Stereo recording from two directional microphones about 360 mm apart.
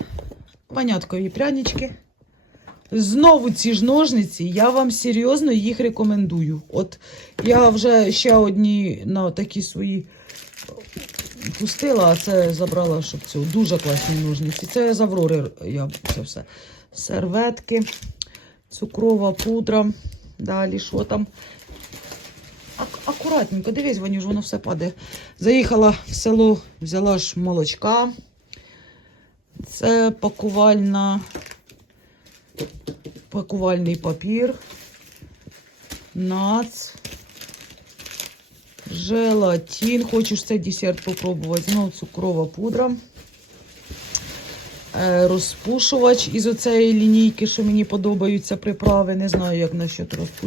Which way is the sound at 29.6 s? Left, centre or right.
Centre.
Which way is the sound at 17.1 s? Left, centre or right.
Centre.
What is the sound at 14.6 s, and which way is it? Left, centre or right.
Speech, centre.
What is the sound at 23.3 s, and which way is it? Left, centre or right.
Speech, centre.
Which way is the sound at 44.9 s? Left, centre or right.
Left.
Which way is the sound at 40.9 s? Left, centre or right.
Centre.